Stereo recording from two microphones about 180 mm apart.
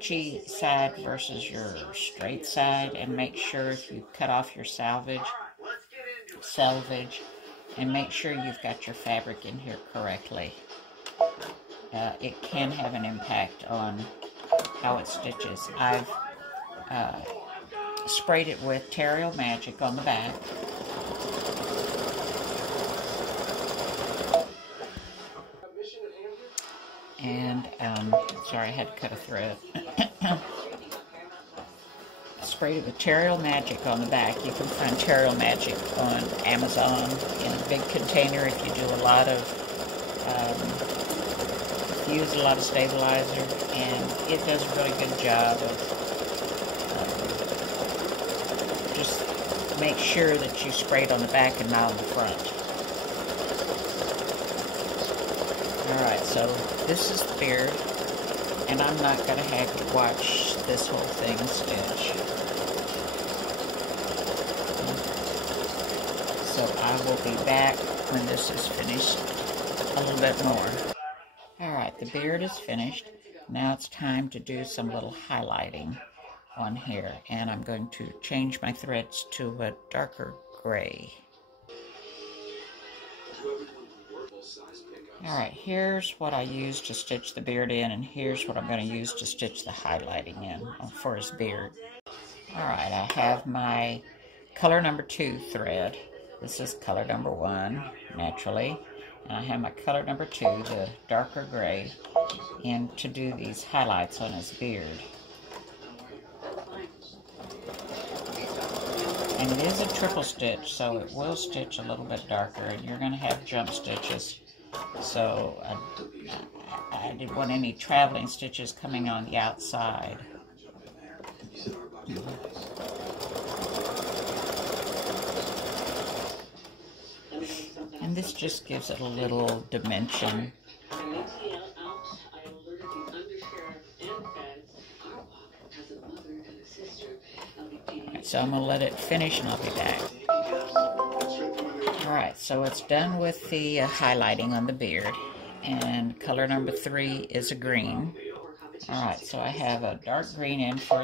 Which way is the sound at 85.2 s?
40° left (ahead or behind).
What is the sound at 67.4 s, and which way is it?
Speech, 45° left (ahead or behind).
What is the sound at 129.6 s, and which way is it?
Speech, 45° left (ahead or behind).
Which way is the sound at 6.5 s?
40° left (ahead or behind).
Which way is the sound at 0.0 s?
45° left (ahead or behind).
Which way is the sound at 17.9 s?
45° left (ahead or behind).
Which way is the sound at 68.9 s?
45° left (ahead or behind).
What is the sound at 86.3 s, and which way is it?
Speech, 40° left (ahead or behind).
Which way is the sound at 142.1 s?
45° left (ahead or behind).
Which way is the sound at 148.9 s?
40° left (ahead or behind).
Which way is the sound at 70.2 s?
50° left (ahead or behind).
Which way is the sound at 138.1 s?
45° left (ahead or behind).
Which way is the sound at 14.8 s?
45° left (ahead or behind).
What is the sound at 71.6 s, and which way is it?
Speech, 45° left (ahead or behind).